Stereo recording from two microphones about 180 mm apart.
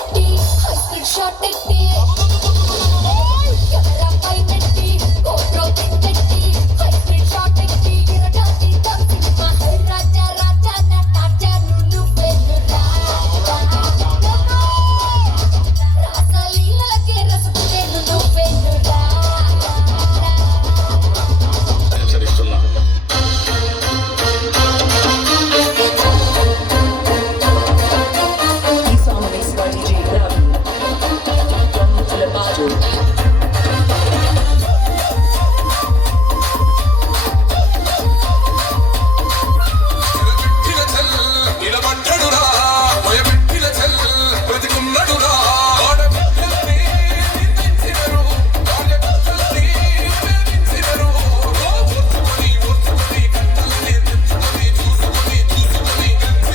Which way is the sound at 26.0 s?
20° left (ahead or behind).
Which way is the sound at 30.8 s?
20° left (ahead or behind).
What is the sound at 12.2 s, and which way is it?
Music, 20° left (ahead or behind).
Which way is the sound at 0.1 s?
20° left (ahead or behind).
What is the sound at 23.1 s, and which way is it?
Music, 35° left (ahead or behind).